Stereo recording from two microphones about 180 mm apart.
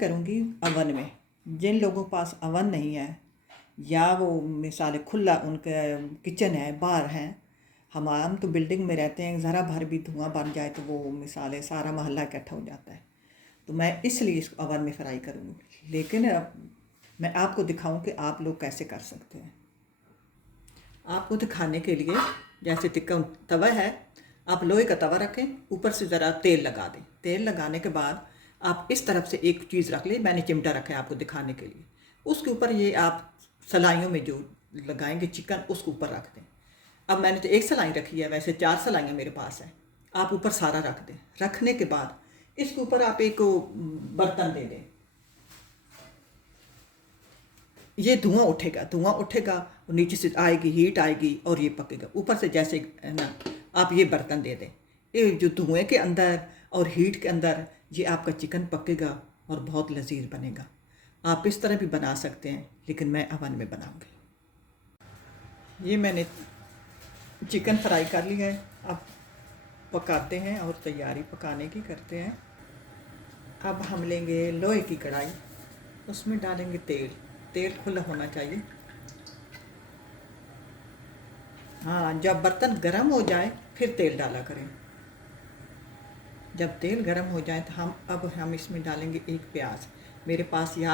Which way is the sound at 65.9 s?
50° left (ahead or behind).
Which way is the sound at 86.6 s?
65° left (ahead or behind).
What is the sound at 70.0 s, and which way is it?
Speech, 50° left (ahead or behind).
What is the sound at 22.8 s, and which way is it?
Speech, 65° left (ahead or behind).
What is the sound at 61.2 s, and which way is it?
Speech, 60° left (ahead or behind).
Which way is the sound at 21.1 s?
55° left (ahead or behind).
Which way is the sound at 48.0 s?
55° left (ahead or behind).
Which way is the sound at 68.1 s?
45° left (ahead or behind).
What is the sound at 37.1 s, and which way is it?
Speech, 60° left (ahead or behind).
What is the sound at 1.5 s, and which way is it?
Speech, 40° left (ahead or behind).